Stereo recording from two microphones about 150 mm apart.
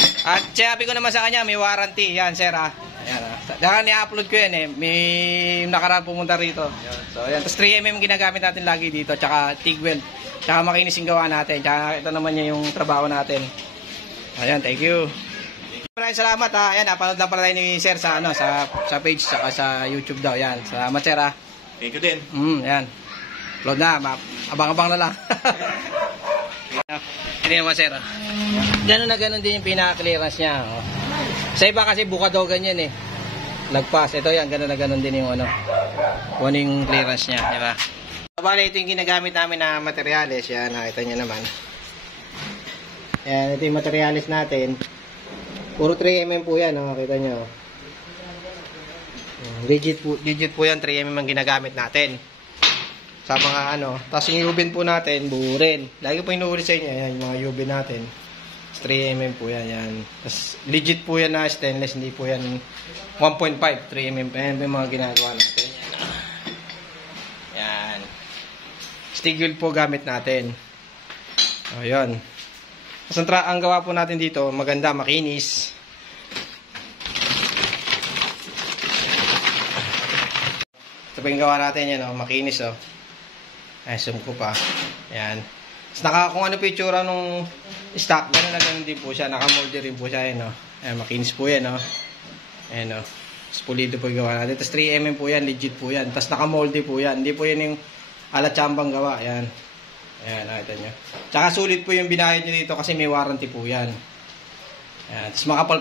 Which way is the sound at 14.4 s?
15° left (ahead or behind).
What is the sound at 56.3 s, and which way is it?
A man's voice, 10° left (ahead or behind).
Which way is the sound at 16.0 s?
20° left (ahead or behind).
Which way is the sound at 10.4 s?
20° left (ahead or behind).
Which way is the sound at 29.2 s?
65° left (ahead or behind).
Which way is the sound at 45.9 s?
40° left (ahead or behind).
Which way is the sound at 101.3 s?
15° left (ahead or behind).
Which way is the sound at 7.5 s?
10° left (ahead or behind).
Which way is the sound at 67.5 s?
20° left (ahead or behind).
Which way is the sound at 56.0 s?
15° right (ahead or behind).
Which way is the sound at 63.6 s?
10° left (ahead or behind).